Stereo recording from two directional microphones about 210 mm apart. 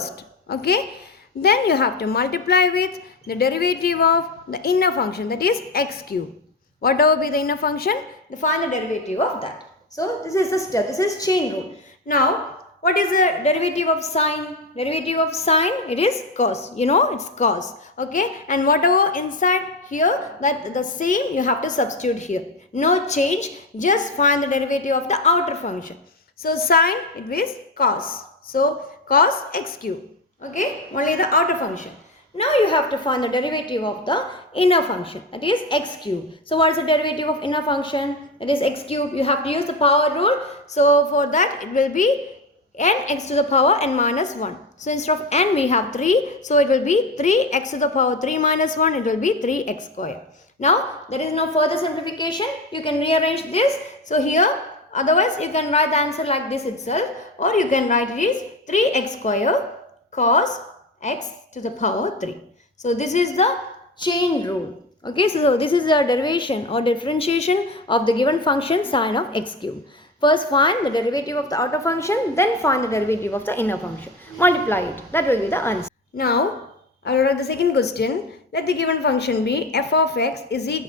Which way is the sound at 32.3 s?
25° left (ahead or behind).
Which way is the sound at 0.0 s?
50° left (ahead or behind).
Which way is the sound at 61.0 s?
35° left (ahead or behind).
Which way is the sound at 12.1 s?
40° left (ahead or behind).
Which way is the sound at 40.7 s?
35° left (ahead or behind).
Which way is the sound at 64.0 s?
20° left (ahead or behind).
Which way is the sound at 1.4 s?
50° left (ahead or behind).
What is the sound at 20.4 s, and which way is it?
A woman's voice, 35° left (ahead or behind).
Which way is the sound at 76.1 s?
45° left (ahead or behind).